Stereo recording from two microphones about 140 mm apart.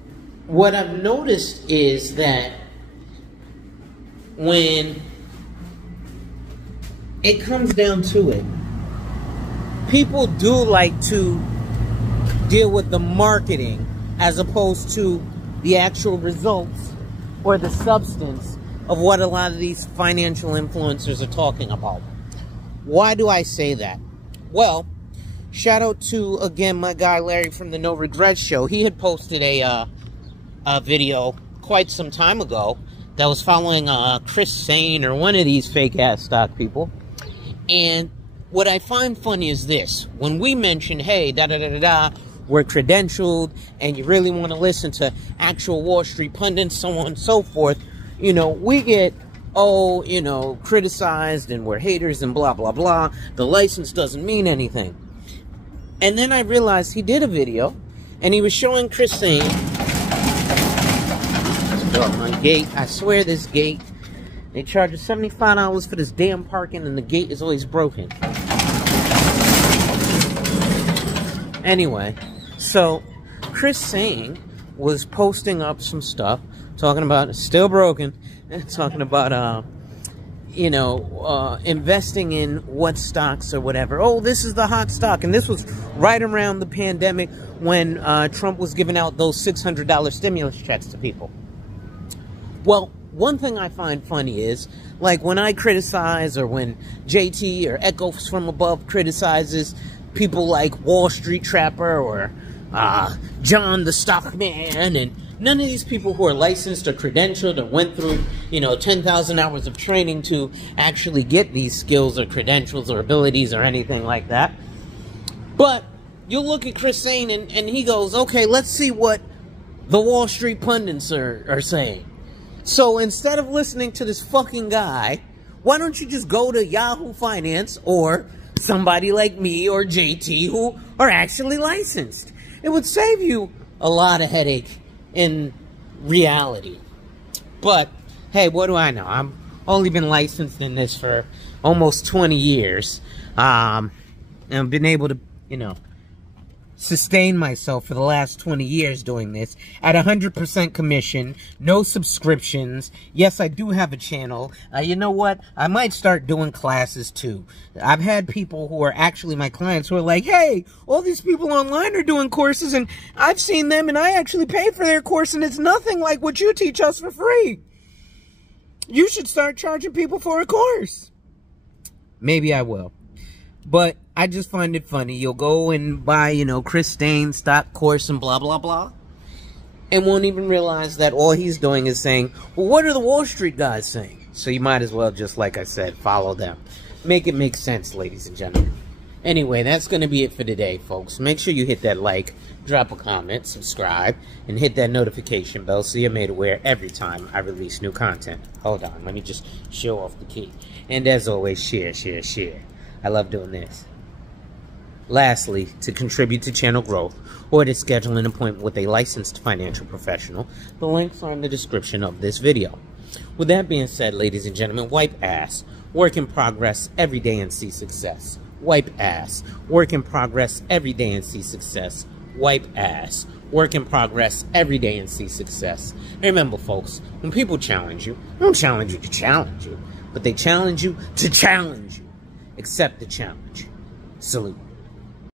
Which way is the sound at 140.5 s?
40° right (ahead or behind).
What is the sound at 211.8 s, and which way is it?
Speech, 30° right (ahead or behind).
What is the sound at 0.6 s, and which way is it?
A man's voice, 30° right (ahead or behind).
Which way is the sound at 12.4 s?
30° right (ahead or behind).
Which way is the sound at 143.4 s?
20° right (ahead or behind).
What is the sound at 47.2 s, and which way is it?
Speech, 25° right (ahead or behind).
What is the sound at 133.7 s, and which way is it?
A man's voice, 30° right (ahead or behind).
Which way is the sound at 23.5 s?
35° right (ahead or behind).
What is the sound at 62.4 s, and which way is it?
Speech, 25° right (ahead or behind).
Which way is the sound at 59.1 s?
30° right (ahead or behind).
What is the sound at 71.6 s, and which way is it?
Speech, 20° right (ahead or behind).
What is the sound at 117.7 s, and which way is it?
A man's voice, 40° right (ahead or behind).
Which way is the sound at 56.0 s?
45° right (ahead or behind).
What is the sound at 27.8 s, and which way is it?
Speech, 40° right (ahead or behind).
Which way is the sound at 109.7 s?
40° right (ahead or behind).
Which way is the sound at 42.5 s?
25° right (ahead or behind).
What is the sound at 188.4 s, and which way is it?
Speech, 25° right (ahead or behind).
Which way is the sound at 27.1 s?
80° right.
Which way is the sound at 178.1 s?
45° right (ahead or behind).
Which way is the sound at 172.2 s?
10° right (ahead or behind).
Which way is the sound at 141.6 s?
25° right (ahead or behind).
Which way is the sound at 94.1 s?
25° right (ahead or behind).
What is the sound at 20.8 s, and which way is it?
A man's voice, 35° right (ahead or behind).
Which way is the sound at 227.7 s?
30° right (ahead or behind).